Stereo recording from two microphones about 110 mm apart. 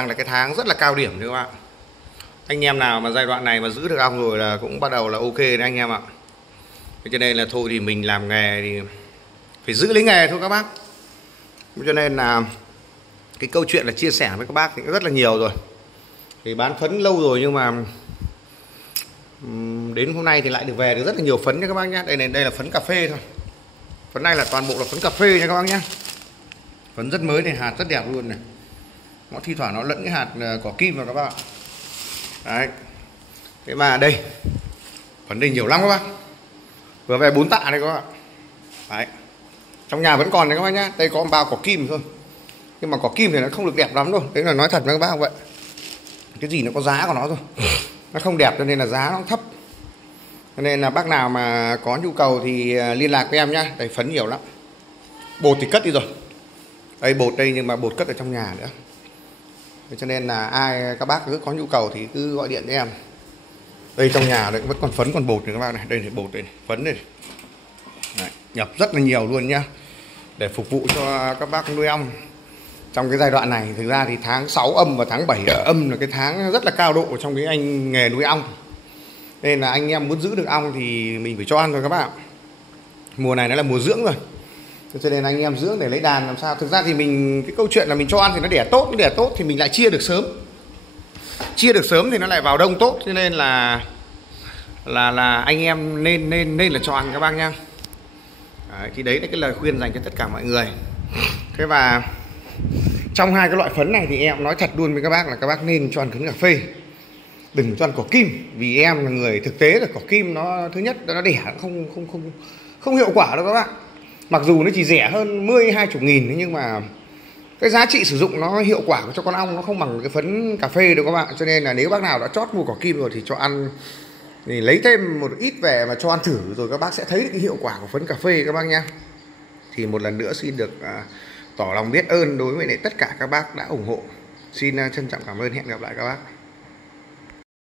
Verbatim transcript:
là cái tháng rất là cao điểm đấy các bạn. Anh em nào mà giai đoạn này mà giữ được ong rồi là cũng bắt đầu là ok đấy anh em ạ. Cho nên là thôi thì mình làm nghề thì phải giữ lấy nghề thôi các bác. Cho nên là cái câu chuyện là chia sẻ với các bác thì rất là nhiều rồi. Thì bán phấn lâu rồi nhưng mà đến hôm nay thì lại được về được rất là nhiều phấn nha các bác nhé. Đây này, đây là phấn cà phê thôi. Phấn này là toàn bộ là phấn cà phê nha các bác nhé. Phấn rất mới này, hạt rất đẹp luôn này. Nó thi thoảng nó lẫn cái hạt cỏ kim vào các bác ạ. Đấy. Thế mà đây phấn đây nhiều lắm các bác. Vừa về bốn tạ đây các bác. Đấy. Trong nhà vẫn còn đấy các bác nhé. Đây có một bao cỏ kim thôi. Nhưng mà cỏ kim thì nó không được đẹp lắm đâu. Đấy là nói thật với các bác vậy. Cái gì nó có giá của nó thôi. Nó không đẹp cho nên là giá nó thấp. Cho nên là bác nào mà có nhu cầu thì liên lạc với em nhá. Đây phấn nhiều lắm. Bột thì cất đi rồi. Đây bột đây nhưng mà bột cất ở trong nhà nữa. Cho nên là ai các bác cứ có nhu cầu thì cứ gọi điện cho em. Đây trong nhà đây vẫn còn phấn còn bột này các bác này. Đây này bột đây này, phấn đây này. Đấy, nhập rất là nhiều luôn nhá. Để phục vụ cho các bác nuôi ong. Trong cái giai đoạn này thực ra thì tháng sáu âm và tháng bảy âm là cái tháng rất là cao độ trong cái anh nghề nuôi ong. Nên là anh em muốn giữ được ong thì mình phải cho ăn rồi các bạn. Mùa này nó là mùa dưỡng rồi. Cho nên anh em dưỡng để lấy đàn làm sao. Thực ra thì mình cái câu chuyện là mình cho ăn thì nó đẻ tốt, nó đẻ tốt thì mình lại chia được sớm. Chia được sớm thì nó lại vào đông tốt. Cho nên là là là anh em nên nên nên là cho ăn các bác nha. Đấy, thì đấy là cái lời khuyên dành cho tất cả mọi người. Thế và trong hai cái loại phấn này thì em nói thật luôn với các bác là các bác nên cho ăn phấn cà phê. Đừng cho ăn cỏ kim. Vì em là người thực tế là cỏ kim nó thứ nhất nó đẻ không không không không hiệu quả đâu các bác. Mặc dù nó chỉ rẻ hơn mười hai mươi nghìn nhưng mà cái giá trị sử dụng nó hiệu quả cho con ong nó không bằng cái phấn cà phê đâu các bạn. Cho nên là nếu bác nào đã chót mua cỏ kim rồi thì cho ăn, thì lấy thêm một ít về mà cho ăn thử rồi các bác sẽ thấy được cái hiệu quả của phấn cà phê các bác nha. Thì một lần nữa xin được uh, tỏ lòng biết ơn đối với tất cả các bác đã ủng hộ. Xin uh, trân trọng cảm ơn, hẹn gặp lại các bác.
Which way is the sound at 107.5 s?
35° left (ahead or behind).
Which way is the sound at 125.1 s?
20° left (ahead or behind).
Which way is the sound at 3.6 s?
15° left (ahead or behind).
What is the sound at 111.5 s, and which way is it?
Speech, 35° left (ahead or behind).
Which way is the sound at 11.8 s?
25° left (ahead or behind).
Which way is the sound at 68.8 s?
Centre (ahead or behind).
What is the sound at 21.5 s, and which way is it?
A man's voice, 20° left (ahead or behind).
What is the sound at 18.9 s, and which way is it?
Scissors, 20° left (ahead or behind).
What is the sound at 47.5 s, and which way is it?
Speech, 10° left (ahead or behind).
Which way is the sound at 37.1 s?
15° left (ahead or behind).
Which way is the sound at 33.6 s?
30° left (ahead or behind).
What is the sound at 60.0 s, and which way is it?
Speech, 20° left (ahead or behind).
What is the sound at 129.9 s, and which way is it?
A man's voice, 5° left (ahead or behind).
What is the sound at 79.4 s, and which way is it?
A man's voice, 30° left (ahead or behind).